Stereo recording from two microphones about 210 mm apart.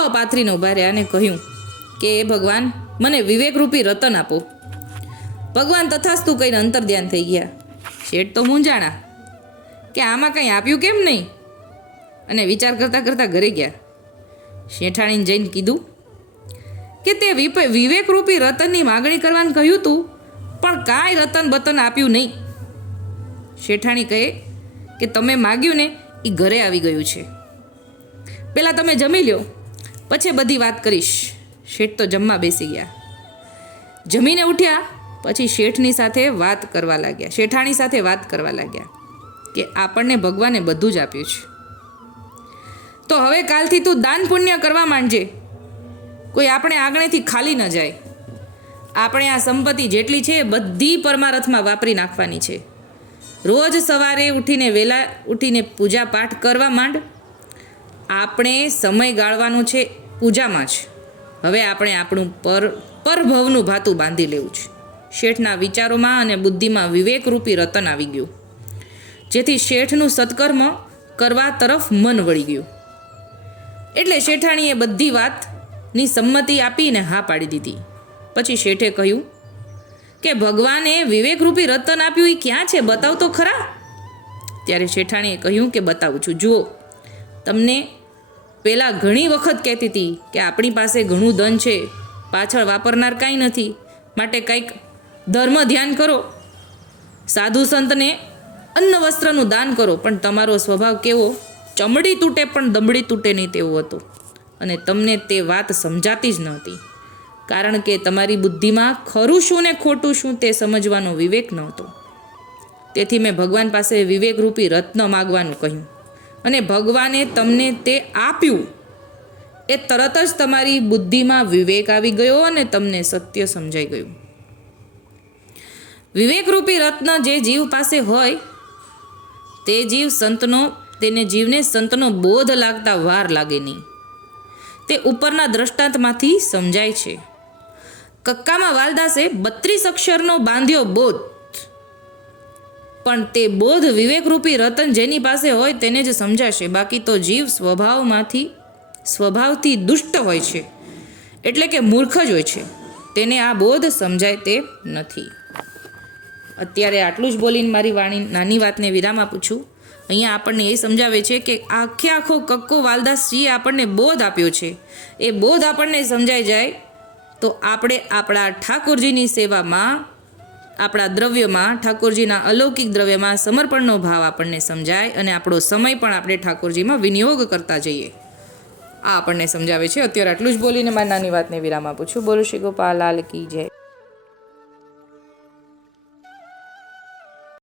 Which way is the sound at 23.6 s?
55° left (ahead or behind).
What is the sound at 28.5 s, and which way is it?
Speech, 55° left (ahead or behind).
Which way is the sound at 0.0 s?
50° left (ahead or behind).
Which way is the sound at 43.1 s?
55° left (ahead or behind).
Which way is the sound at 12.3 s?
50° left (ahead or behind).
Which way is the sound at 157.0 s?
35° left (ahead or behind).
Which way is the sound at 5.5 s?
50° left (ahead or behind).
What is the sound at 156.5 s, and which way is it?
A woman's voice, 55° left (ahead or behind).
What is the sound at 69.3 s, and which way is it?
A woman's voice, 55° left (ahead or behind).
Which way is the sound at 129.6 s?
55° left (ahead or behind).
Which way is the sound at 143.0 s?
50° left (ahead or behind).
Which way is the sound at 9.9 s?
55° left (ahead or behind).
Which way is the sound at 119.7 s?
55° left (ahead or behind).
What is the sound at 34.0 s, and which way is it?
Speech, 50° left (ahead or behind).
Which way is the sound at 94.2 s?
55° left (ahead or behind).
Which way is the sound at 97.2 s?
55° left (ahead or behind).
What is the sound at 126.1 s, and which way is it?
Speech, 55° left (ahead or behind).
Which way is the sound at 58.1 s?
55° left (ahead or behind).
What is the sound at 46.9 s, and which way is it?
A woman's voice, 55° left (ahead or behind).